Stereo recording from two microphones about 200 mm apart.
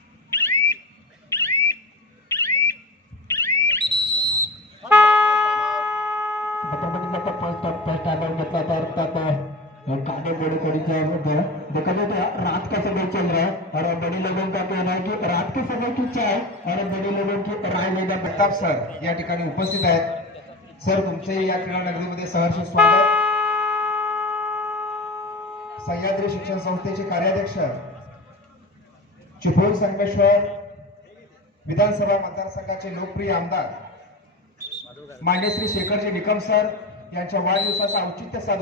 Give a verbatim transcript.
घेतला तर काटे बड़ी देखा जाए तो रात का समय चल रहा है और बड़ी लोगों का कहना है कि रात के समय की चाय और बड़ी लोगों की राय मेगा प्रताप सर या ठिकाणी उपस्थित आहेत। सर तुमचे या क्रीडा नगरीमध्ये सहर्ष स्वागत। सह्याद्री शिक्षण संस्थेचे कार्याध्यक्ष चिपळूण संगमेश्वर विधानसभा मतदारसंघाचे लोकप्रिय आमदार मान्य श्री शेखरजी निकम सर यांच्या वाढदिवसाचं औचित्य साधून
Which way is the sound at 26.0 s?
50° left (ahead or behind).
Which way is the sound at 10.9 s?
45° left (ahead or behind).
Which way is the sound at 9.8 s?
35° left (ahead or behind).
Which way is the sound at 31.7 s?
50° left (ahead or behind).